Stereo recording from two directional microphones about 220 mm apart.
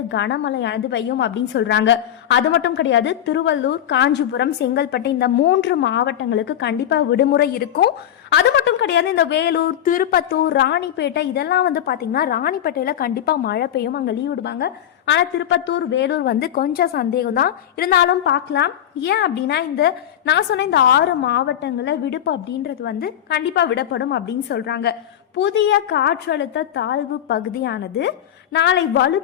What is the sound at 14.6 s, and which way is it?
A woman's voice, 55° left (ahead or behind).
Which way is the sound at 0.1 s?
55° left (ahead or behind).